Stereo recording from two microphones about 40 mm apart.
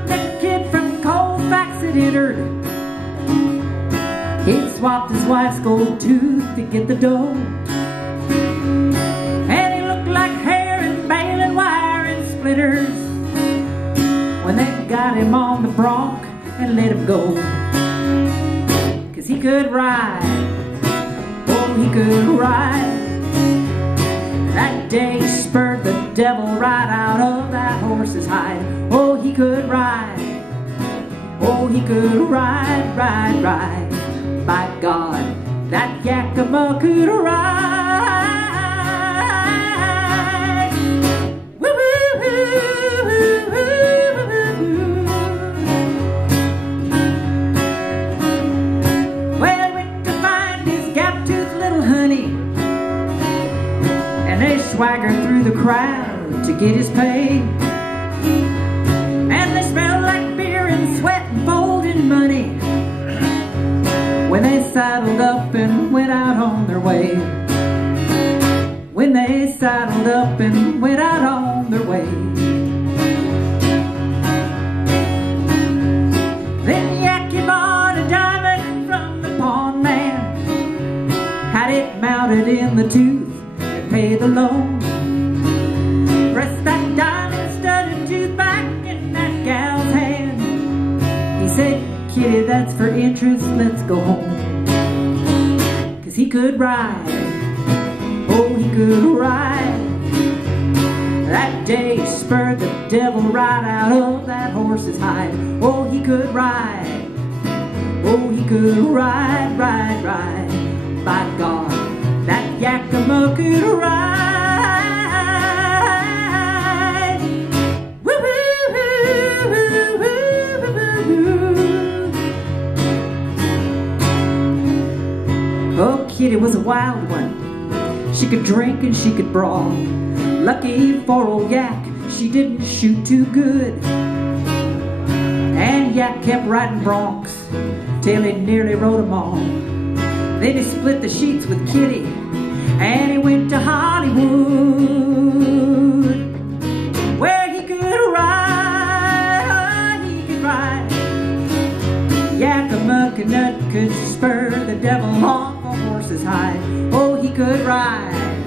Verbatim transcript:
That kid from Colfax had entered. He'd swapped his wife's gold tooth to get the dough. And he looked like hair and baling wire and splitters when they got him on the bronc and let him go. Cause he could ride, oh he could ride. That day spurred the devil right out of that horse's hide. Oh he could ride, oh he could ride, ride, ride. By God, that Yakima could ride. Woo woo woo woo woo. Well, he went to find his gap-toothed little honey, and they swaggered through the crowd to get his pay. And they smelled like beer and sweat and folded money when they saddled up and went out on their way. When they saddled up and went out on their way. Then Yacky bought a diamond from the pawn man, had it mounted in the tooth and paid the loan. Pressed that diamond-studded tooth back in that gal's hand. He said, "Kitty, that's for interest, let's go home." Cause he could ride, oh he could ride. That day spurred the devil right out of that horse's hide. Oh he could ride, oh he could ride, ride, ride. By God, that Yakima could ride. Oh, Kitty was a wild one. She could drink and she could brawl. Lucky for old Yak, she didn't shoot too good. And Yak kept riding broncs till he nearly rode them all. Then he split the sheets with Kitty and he went to Hollywood, where he could ride, he could ride. Yakima Canutt could spur the devil on a horse's hide. Oh, he could ride.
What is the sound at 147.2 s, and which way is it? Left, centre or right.
Music, right.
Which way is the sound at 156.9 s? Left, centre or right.
Right.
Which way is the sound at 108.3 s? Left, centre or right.
Right.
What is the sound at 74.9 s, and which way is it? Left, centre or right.
Music, right.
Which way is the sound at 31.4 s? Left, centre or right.
Right.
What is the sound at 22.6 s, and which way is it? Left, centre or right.
Music, right.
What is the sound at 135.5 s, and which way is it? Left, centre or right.
Music, right.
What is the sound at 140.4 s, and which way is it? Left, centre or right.
Speech, right.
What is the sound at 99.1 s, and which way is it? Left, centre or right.
Music, right.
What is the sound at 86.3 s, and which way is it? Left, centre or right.
Music, right.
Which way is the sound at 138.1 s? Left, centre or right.
Right.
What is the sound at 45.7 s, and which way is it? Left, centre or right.
Music, right.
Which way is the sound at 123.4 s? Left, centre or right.
Right.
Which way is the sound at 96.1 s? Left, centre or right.
Right.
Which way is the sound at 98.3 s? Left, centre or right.
Right.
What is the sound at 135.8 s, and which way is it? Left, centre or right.
Speech, right.